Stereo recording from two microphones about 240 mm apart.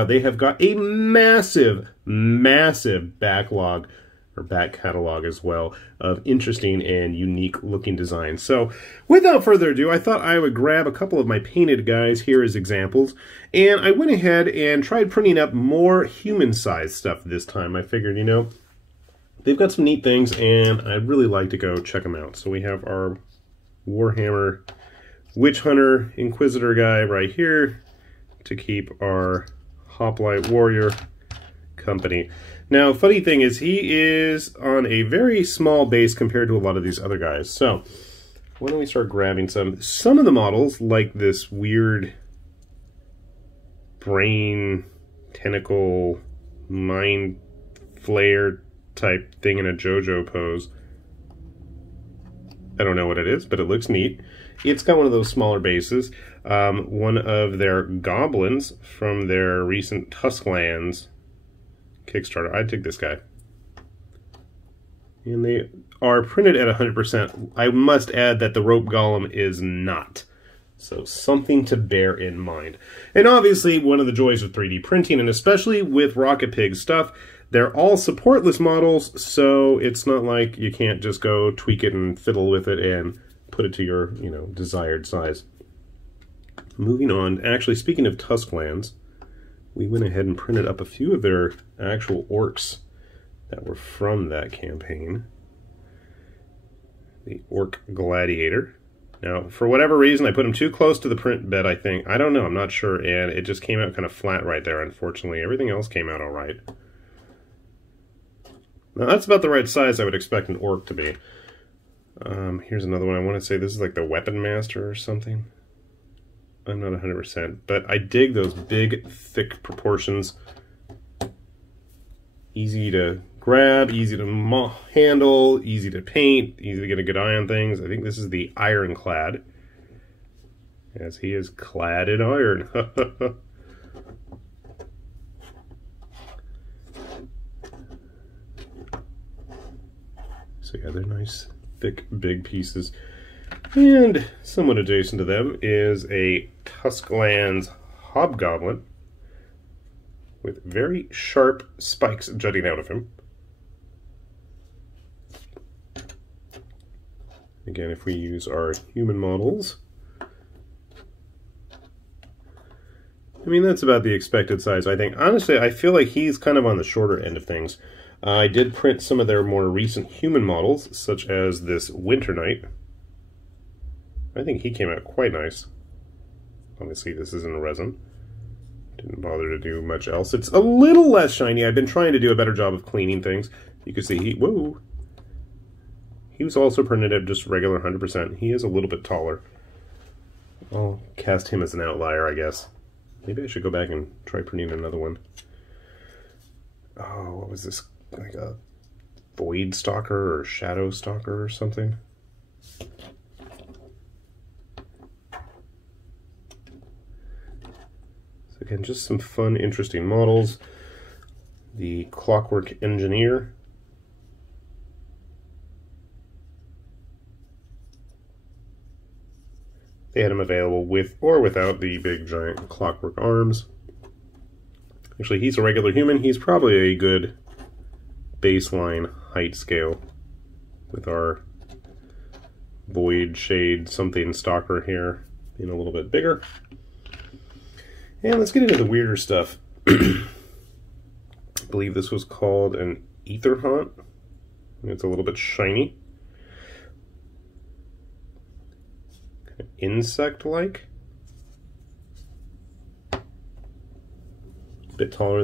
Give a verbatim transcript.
They have got a massive, massive backlog, or back catalog as well, of interesting and unique looking designs. So without further ado, I thought I would grab a couple of my painted guys here as examples, and I went ahead and tried printing up more human-sized stuff this time. I figured, you know, they've got some neat things, and I'd really like to go check them out. So we have our Warhammer Witch Hunter Inquisitor guy right here to keep our Hoplite Warrior company. Now, funny thing is, he is on a very small base compared to a lot of these other guys. So, why don't we start grabbing some? Some of the models, like this weird brain, tentacle, mind flare type thing in a JoJo pose. I don't know what it is, but it looks neat. It's got one of those smaller bases. Um, one of their goblins from their recent Tusklands Kickstarter. I'd take this guy. And they are printed at one hundred percent. I must add that the rope golem is not. So something to bear in mind. And obviously, one of the joys of three D printing, and especially with Rocket Pig stuff, they're all supportless models, so it's not like you can't just go tweak it and fiddle with it and put it to your, you know, desired size. Moving on, actually, speaking of Tusklands, we went ahead and printed up a few of their actual orcs that were from that campaign. The Orc Gladiator. Now, for whatever reason, I put them too close to the print bed, I think. I don't know, I'm not sure, and it just came out kind of flat right there, unfortunately. Everything else came out all right. Now, that's about the right size I would expect an orc to be. Um, here's another one. I want to say this is like the Weapon Master or something. I'm not one hundred percent, but I dig those big, thick proportions. Easy to grab, easy to handle, easy to paint, easy to get a good eye on things. I think this is the Ironclad, as he is clad in iron. So yeah, they're nice, thick, big pieces. And somewhat adjacent to them is a Tusklands Hobgoblin with very sharp spikes jutting out of him. Again, if we use our human models, I mean, that's about the expected size, I think. Honestly, I feel like he's kind of on the shorter end of things. Uh, I did print some of their more recent human models, such as this Winter Knight. I think he came out quite nice. Obviously, this is in resin. Didn't bother to do much else. It's a little less shiny. I've been trying to do a better job of cleaning things. You can see he, whoa. He was also printed at just regular one hundred percent. He is a little bit taller. I'll cast him as an outlier, I guess. Maybe I should go back and try printing another one. Oh, what was this? Like a Void Stalker or Shadow Stalker or something? So again, just some fun, interesting models. The Clockwork Engineer. They had them available with or without the big giant clockwork arms. Actually, he's a regular human. He's probably a good baseline height scale with our Void Shade something stalker here being a little bit bigger. And let's get into the weirder stuff. I believe this was called an Aetherhaunt. It's a little bit shiny. Insect-like. A bit taller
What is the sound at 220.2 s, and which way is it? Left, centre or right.
Speech, centre.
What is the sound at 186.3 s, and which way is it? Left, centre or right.
Speech, centre.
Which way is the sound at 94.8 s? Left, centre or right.
Centre.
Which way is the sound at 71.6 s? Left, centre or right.
Left.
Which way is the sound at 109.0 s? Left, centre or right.
Centre.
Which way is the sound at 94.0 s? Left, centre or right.
Centre.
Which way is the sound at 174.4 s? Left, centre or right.
Centre.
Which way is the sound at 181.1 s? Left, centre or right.
Centre.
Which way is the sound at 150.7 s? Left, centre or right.
Centre.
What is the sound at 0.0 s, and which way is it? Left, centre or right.
Speech, centre.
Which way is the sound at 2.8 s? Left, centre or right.
Centre.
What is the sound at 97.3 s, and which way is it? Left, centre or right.
Speech, centre.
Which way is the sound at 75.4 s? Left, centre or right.
Centre.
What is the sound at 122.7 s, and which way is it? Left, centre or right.
Speech, centre.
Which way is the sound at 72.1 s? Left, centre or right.
Centre.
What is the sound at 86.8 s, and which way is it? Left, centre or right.
Speech, centre.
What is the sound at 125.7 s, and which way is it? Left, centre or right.
Speech, centre.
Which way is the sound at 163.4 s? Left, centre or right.
Centre.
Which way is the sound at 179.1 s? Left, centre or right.
Centre.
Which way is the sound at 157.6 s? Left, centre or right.
Centre.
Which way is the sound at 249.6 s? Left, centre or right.
Centre.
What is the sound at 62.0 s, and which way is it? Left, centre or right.
Speech, centre.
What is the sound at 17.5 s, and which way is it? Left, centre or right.
Speech, centre.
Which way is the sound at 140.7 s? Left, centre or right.
Centre.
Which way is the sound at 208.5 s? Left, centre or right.
Centre.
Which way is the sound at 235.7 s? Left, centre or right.
Centre.